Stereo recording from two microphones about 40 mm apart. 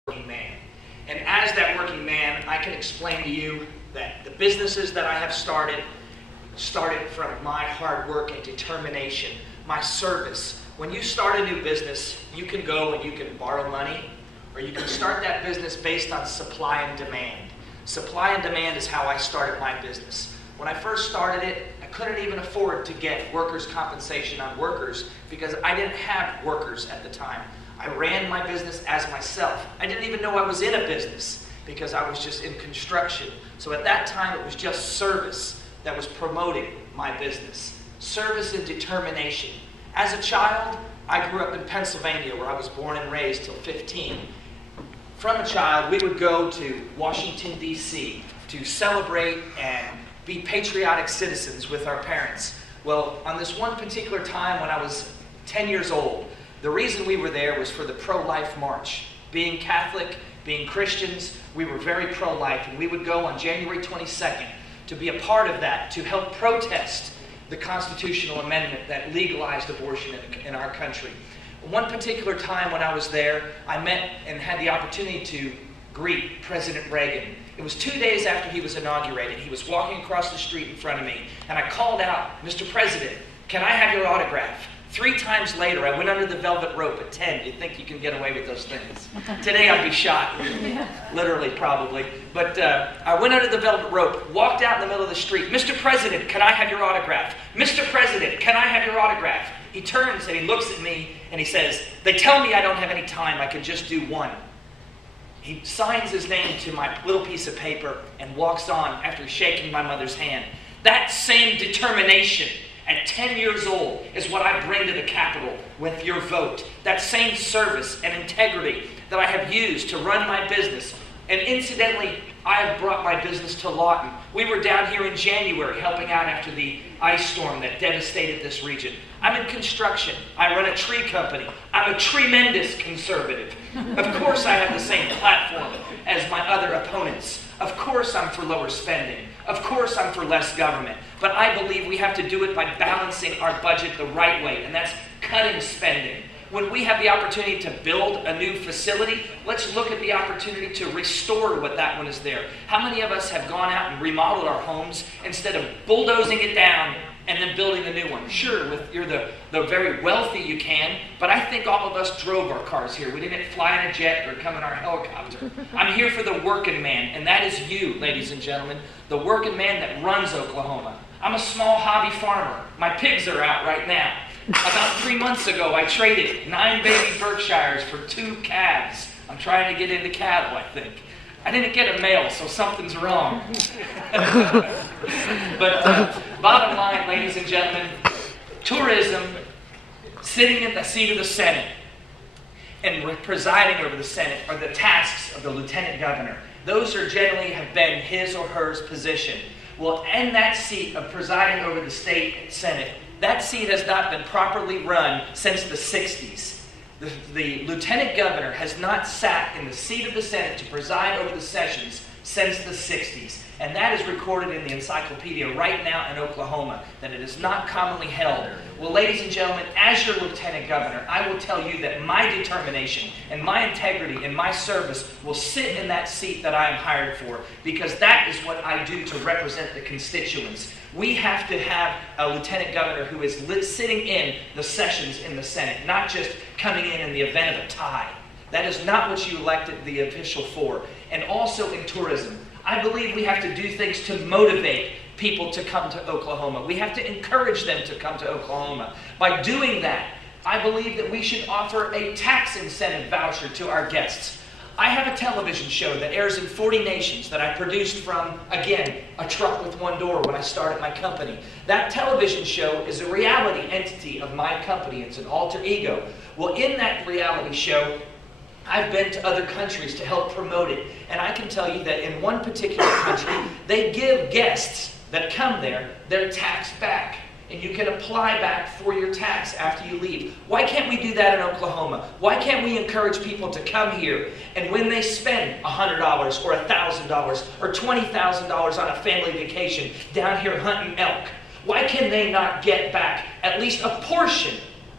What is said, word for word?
working man. And as that working man, I can explain to you that the businesses that I have started, started from my hard work and determination, my service. When you start a new business, you can go and you can borrow money, or you can start that business based on supply and demand. Supply and demand is how I started my business. When I first started it, I couldn't even afford to get workers' compensation on workers because I didn't have workers at the time. I ran my business as myself. I didn't even know I was in a business because I was just in construction. So at that time, it was just service that was promoting my business. Service and determination. As a child, I grew up in Pennsylvania, where I was born and raised till fifteen. From a child, we would go to Washington, D C to celebrate and be patriotic citizens with our parents. Well, on this one particular time when I was ten years old, the reason we were there was for the pro-life march. Being Catholic, being Christians, we were very pro-life, and we would go on January twenty-second to be a part of that, to help protest the constitutional amendment that legalized abortion in, in our country. One particular time when I was there, I met and had the opportunity to greet President Reagan. It was two days after he was inaugurated. He was walking across the street in front of me, and I called out, "Mister President, can I have your autograph?" Three times later, I went under the velvet rope at ten. You'd think you can get away with those things. Today, I'd be shot. Literally, probably. But uh, I went under the velvet rope, walked out in the middle of the street. "Mister President, can I have your autograph? Mister President, can I have your autograph?" He turns and he looks at me and he says, "They tell me I don't have any time. I can just do one." He signs his name to my little piece of paper and walks on after shaking my mother's hand. That same determination at ten years old is what I bring to the Capitol with your vote. That same service and integrity that I have used to run my business. And incidentally, I have brought my business to Lawton. We were down here in January helping out after the ice storm that devastated this region. I'm in construction. I run a tree company. I'm a tremendous conservative. Of course I have the same platform as my other opponents. Of course I'm for lower spending. Of course I'm for less government. But I believe we have to do it by balancing our budget the right way, and that's cutting spending. When we have the opportunity to build a new facility, let's look at the opportunity to restore what that one is there. How many of us have gone out and remodeled our homes instead of bulldozing it down and then building a new one? Sure, with, you're the, the very wealthy you can, but I think all of us drove our cars here. We didn't fly in a jet or come in our helicopter. I'm here for the working man, and that is you, ladies and gentlemen, the working man that runs Oklahoma. I'm a small hobby farmer. My pigs are out right now. About three months ago, I traded nine baby Berkshires for two calves. I'm trying to get into cattle, I think. I didn't get a male, so something's wrong. But uh, bottom line, ladies and gentlemen, tourism, sitting in the seat of the Senate and presiding over the Senate are the tasks of the Lieutenant Governor. Those are generally have been his or her position. Well, in that seat of presiding over the state Senate, that seat has not been properly run since the sixties. The, the Lieutenant Governor has not sat in the seat of the Senate to preside over the sessions since the sixties. And that is recorded in the encyclopedia right now in Oklahoma, that it is not commonly held. Well, ladies and gentlemen, as your Lieutenant Governor, I will tell you that my determination and my integrity and my service will sit in that seat that I am hired for, because that is what I do to represent the constituents. We have to have a Lieutenant Governor who is lit, sitting in the sessions in the Senate, not just coming in in the event of a tie. That is not what you elected the official for. And also in tourism, I believe we have to do things to motivate people to come to Oklahoma. We have to encourage them to come to Oklahoma. By doing that, I believe that we should offer a tax incentive voucher to our guests. I have a television show that airs in forty nations that I produced from, again, a truck with one door when I started my company. That television show is a reality entity of my company. It's an alter ego. Well, in that reality show, I've been to other countries to help promote it. And I can tell you that in one particular country, they give guests that come there their tax back. And you can apply back for your tax after you leave. Why can't we do that in Oklahoma? Why can't we encourage people to come here, and when they spend one hundred dollars or one thousand dollars or twenty thousand dollars on a family vacation down here hunting elk, why can they not get back at least a portion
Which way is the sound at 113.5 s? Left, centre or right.
Centre.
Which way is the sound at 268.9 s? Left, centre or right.
Centre.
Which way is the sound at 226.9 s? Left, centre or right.
Centre.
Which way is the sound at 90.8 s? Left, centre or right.
Centre.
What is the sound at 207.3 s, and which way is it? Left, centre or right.
A man's voice, centre.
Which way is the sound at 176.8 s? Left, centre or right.
Left.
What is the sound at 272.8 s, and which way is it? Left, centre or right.
Speech, centre.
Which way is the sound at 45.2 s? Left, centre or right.
Centre.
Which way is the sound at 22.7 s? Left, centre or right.
Centre.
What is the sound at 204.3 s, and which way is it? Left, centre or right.
A man's voice, centre.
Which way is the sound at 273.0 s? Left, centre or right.
Centre.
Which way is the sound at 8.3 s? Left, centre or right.
Centre.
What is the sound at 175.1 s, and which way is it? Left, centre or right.
A man's voice, centre.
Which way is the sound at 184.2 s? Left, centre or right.
Left.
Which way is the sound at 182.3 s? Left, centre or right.
Centre.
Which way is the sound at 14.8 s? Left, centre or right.
Centre.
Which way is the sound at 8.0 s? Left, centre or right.
Centre.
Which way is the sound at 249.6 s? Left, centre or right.
Centre.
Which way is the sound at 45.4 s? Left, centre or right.
Centre.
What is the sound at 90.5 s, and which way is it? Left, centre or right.
Speech, centre.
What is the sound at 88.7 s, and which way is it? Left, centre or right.
A woman's voice, centre.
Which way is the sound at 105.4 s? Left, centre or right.
Centre.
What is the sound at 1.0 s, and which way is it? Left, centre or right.
A man's voice, centre.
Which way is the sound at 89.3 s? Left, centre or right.
Centre.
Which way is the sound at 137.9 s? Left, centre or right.
Centre.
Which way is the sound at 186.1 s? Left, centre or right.
Centre.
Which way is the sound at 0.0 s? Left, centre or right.
Centre.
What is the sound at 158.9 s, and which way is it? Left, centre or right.
A man's voice, centre.